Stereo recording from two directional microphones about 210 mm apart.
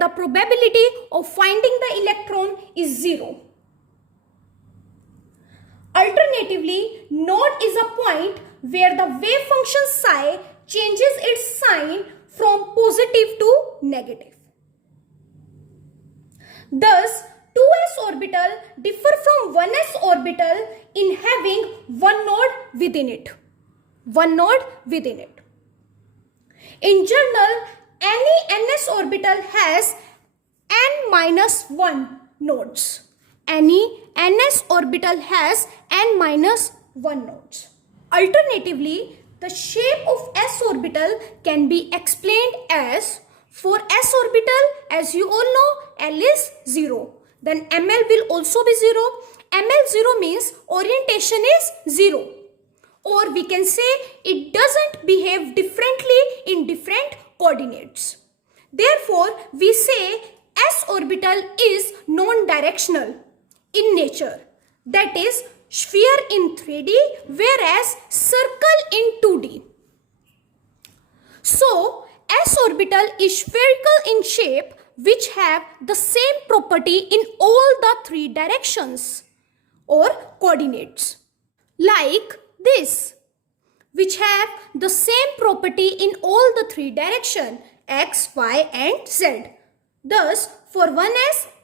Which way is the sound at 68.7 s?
45° right (ahead or behind).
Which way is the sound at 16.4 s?
40° right (ahead or behind).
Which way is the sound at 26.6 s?
40° right (ahead or behind).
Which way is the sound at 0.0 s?
50° right (ahead or behind).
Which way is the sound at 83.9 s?
50° right (ahead or behind).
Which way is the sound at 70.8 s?
45° right (ahead or behind).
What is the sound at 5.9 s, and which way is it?
A woman's voice, 35° right (ahead or behind).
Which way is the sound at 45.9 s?
45° right (ahead or behind).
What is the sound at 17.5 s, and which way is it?
A woman's voice, 35° right (ahead or behind).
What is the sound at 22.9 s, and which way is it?
A woman's voice, 45° right (ahead or behind).